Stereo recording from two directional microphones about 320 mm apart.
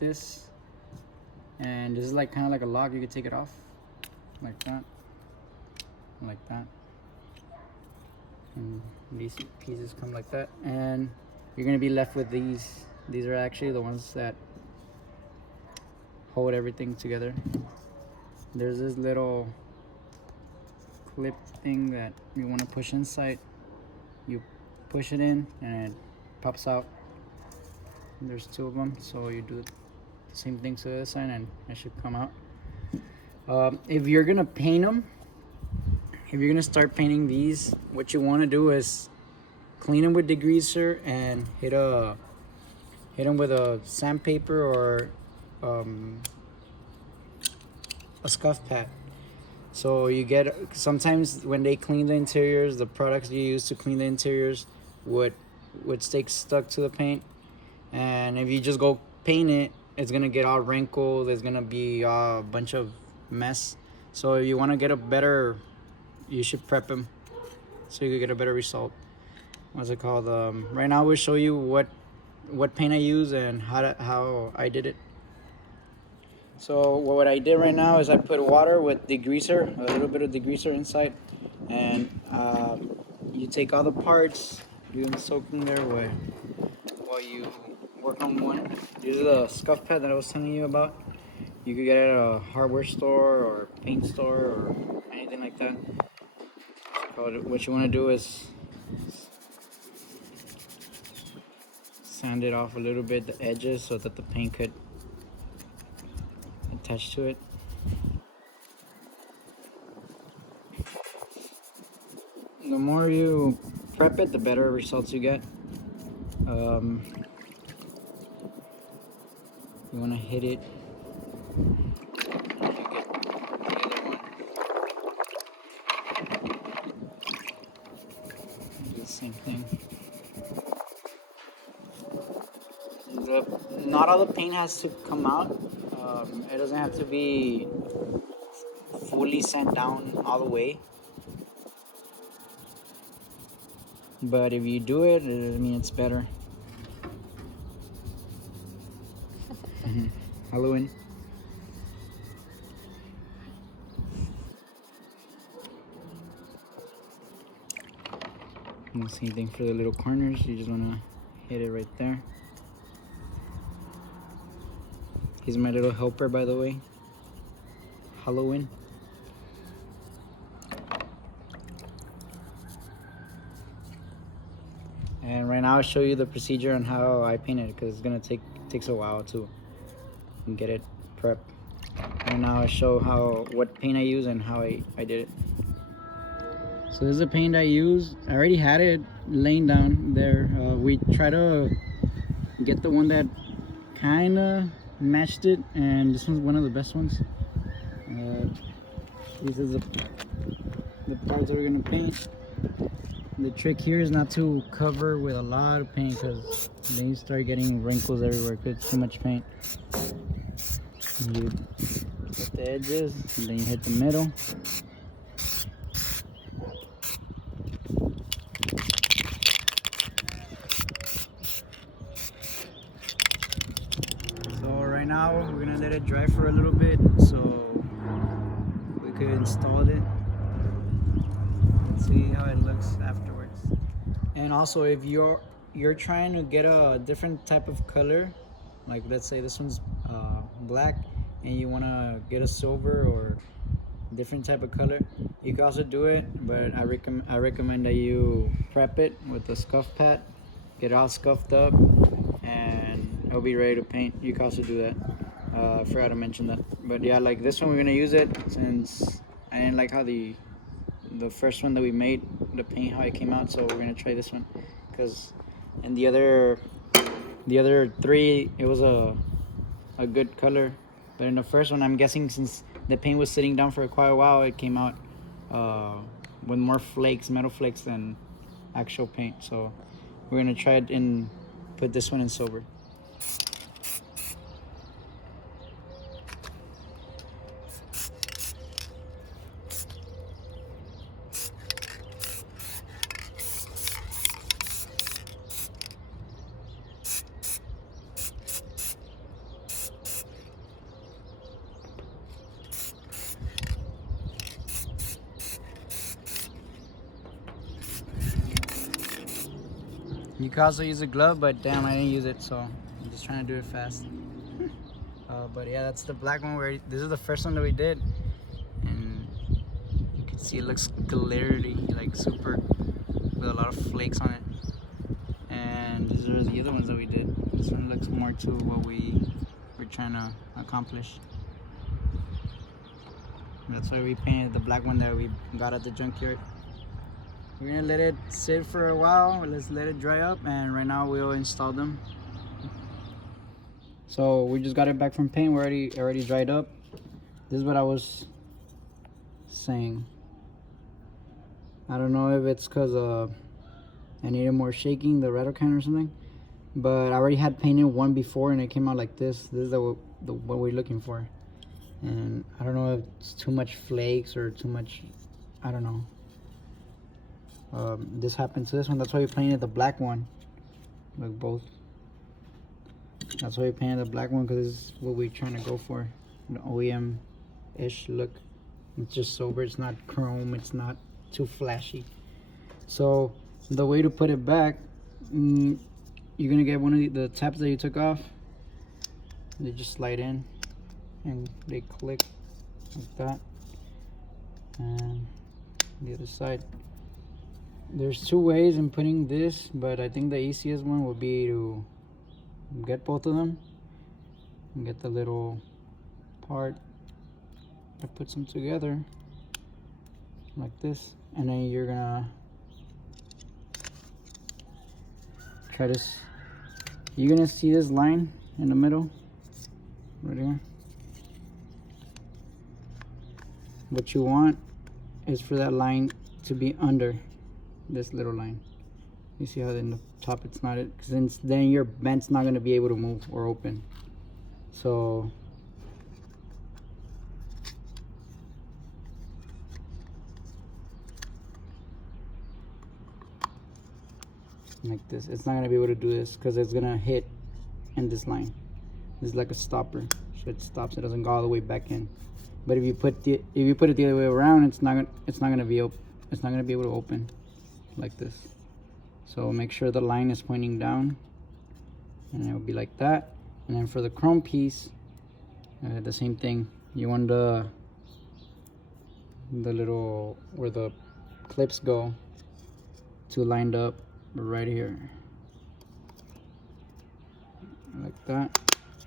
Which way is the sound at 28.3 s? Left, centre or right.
Right.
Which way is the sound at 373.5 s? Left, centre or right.
Centre.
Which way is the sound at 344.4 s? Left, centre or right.
Centre.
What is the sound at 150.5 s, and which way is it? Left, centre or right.
Speech, left.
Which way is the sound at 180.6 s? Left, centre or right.
Left.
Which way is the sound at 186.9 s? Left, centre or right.
Centre.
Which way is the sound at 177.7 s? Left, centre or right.
Left.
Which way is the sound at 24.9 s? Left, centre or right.
Right.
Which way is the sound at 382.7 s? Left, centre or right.
Centre.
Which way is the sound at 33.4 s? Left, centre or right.
Right.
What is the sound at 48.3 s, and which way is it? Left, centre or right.
Speech, right.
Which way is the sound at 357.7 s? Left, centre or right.
Centre.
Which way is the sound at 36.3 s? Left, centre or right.
Right.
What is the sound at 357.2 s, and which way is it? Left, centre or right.
Speech, centre.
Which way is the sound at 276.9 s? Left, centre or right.
Left.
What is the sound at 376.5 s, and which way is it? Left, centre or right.
Speech, centre.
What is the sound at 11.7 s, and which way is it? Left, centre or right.
Speech, right.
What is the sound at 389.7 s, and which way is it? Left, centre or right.
Speech, centre.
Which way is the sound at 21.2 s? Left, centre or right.
Right.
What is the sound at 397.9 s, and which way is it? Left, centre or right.
Speech, centre.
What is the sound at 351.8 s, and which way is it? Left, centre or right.
Speech, centre.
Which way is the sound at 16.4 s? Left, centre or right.
Right.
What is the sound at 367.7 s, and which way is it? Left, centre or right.
Speech, centre.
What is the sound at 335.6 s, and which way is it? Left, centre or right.
Speech, centre.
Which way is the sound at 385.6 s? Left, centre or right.
Centre.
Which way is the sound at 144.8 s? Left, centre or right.
Centre.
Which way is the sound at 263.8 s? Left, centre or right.
Left.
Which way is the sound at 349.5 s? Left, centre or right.
Centre.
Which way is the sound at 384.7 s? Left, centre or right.
Centre.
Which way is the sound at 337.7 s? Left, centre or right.
Centre.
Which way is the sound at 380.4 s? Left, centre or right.
Centre.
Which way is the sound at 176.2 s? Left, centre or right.
Left.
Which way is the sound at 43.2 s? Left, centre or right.
Right.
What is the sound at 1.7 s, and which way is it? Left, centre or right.
Speech, right.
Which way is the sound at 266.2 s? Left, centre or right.
Left.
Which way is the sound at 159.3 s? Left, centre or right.
Left.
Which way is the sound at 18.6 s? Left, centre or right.
Right.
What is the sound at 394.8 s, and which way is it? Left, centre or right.
Speech, centre.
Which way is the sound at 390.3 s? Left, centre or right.
Centre.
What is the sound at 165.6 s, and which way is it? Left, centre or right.
Speech, left.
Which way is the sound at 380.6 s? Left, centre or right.
Centre.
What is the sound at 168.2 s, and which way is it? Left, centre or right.
Speech, left.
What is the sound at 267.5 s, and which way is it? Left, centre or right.
Speech, left.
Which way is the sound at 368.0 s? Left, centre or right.
Centre.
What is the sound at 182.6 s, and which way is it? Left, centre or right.
Speech, left.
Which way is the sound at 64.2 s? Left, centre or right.
Right.